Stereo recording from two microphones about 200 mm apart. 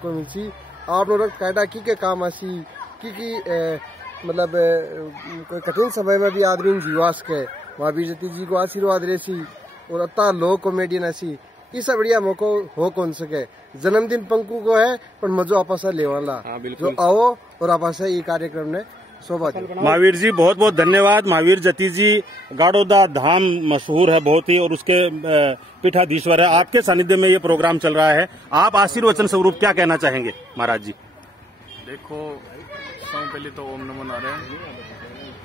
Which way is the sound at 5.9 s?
15° right (ahead or behind).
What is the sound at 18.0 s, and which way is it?
Speech, centre (ahead or behind).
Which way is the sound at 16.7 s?
5° right (ahead or behind).